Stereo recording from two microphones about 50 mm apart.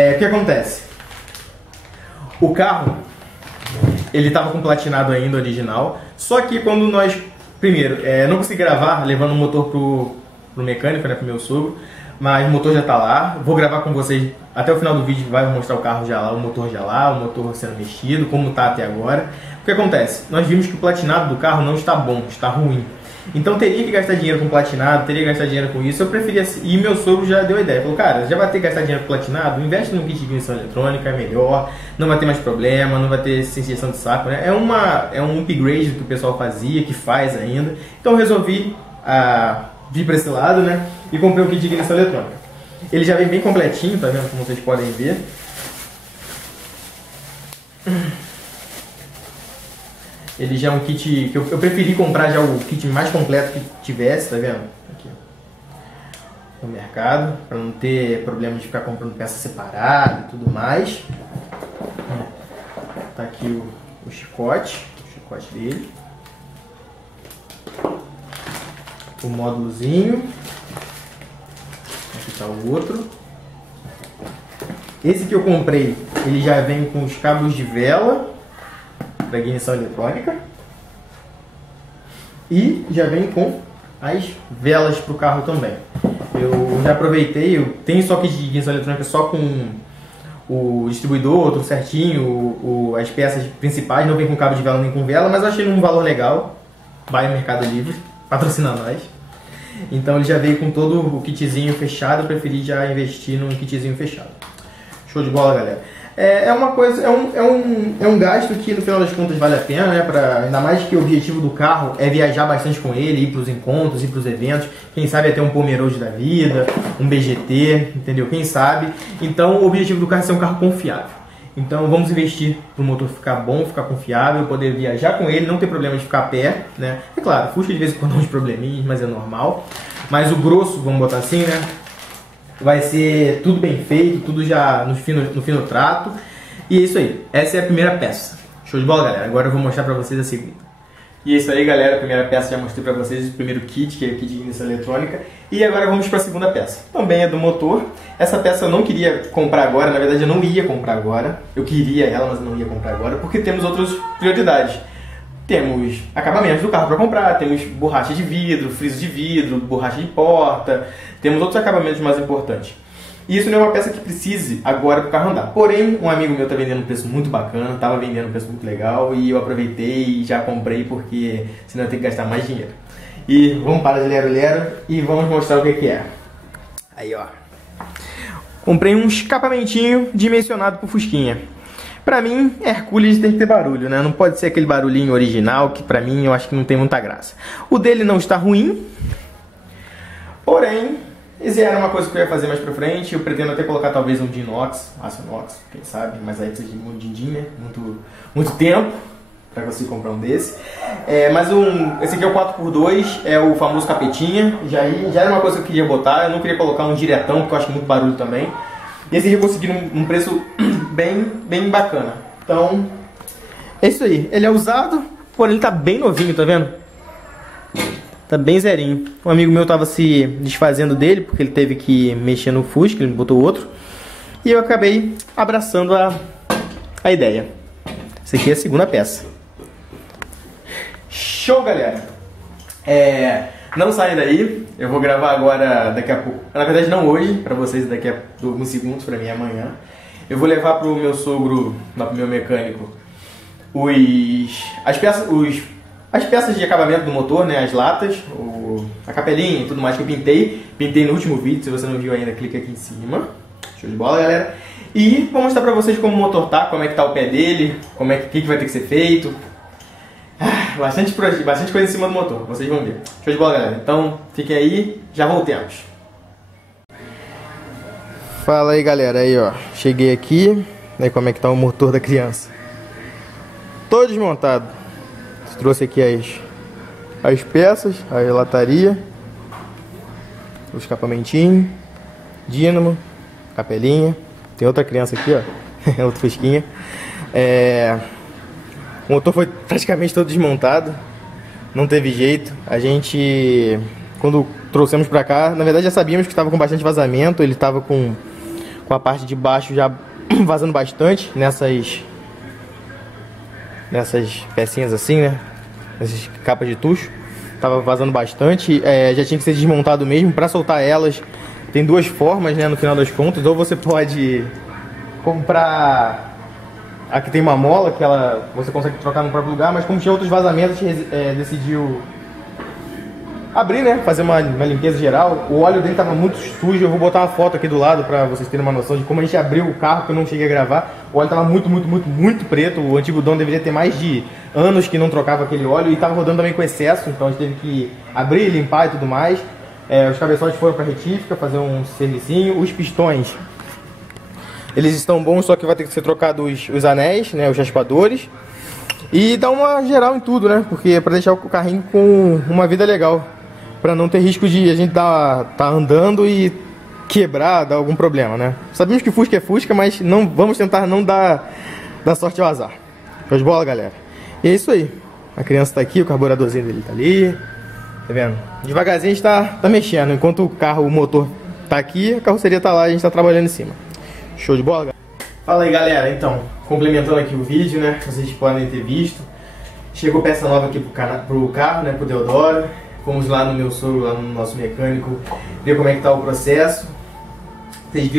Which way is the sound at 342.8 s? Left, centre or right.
Right.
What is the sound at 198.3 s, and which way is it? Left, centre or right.
Speech, centre.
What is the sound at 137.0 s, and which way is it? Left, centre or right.
Speech, centre.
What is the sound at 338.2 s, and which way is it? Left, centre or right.
A man's voice, centre.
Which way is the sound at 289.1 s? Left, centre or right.
Centre.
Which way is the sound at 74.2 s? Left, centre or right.
Centre.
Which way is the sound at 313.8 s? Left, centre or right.
Centre.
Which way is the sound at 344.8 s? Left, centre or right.
Centre.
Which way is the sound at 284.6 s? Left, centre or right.
Centre.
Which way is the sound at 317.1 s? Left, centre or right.
Centre.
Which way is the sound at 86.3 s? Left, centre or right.
Centre.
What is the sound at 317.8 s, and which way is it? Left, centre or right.
Speech, centre.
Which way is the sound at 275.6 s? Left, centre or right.
Centre.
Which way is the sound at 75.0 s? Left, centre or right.
Centre.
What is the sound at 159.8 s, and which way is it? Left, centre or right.
Speech, centre.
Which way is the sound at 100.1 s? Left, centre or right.
Centre.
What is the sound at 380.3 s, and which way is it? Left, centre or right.
Speech, centre.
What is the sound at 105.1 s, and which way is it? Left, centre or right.
Speech, centre.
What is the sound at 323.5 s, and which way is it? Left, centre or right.
A man's voice, centre.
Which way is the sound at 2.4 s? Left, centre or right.
Centre.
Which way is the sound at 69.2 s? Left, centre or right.
Centre.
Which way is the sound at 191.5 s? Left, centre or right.
Centre.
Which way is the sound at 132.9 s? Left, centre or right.
Centre.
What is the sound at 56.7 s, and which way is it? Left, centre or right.
Speech, centre.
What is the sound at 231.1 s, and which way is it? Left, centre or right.
A man's voice, centre.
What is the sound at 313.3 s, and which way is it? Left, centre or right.
Speech, right.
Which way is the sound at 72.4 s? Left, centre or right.
Centre.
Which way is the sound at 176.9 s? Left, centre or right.
Centre.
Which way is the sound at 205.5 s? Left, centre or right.
Centre.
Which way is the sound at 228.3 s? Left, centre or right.
Centre.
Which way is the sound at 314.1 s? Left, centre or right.
Centre.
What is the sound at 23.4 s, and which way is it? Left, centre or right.
Speech, centre.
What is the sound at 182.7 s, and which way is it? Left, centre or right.
Speech, centre.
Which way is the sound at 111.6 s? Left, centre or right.
Centre.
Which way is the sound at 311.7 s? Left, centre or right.
Left.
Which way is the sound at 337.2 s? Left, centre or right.
Centre.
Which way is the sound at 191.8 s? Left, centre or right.
Centre.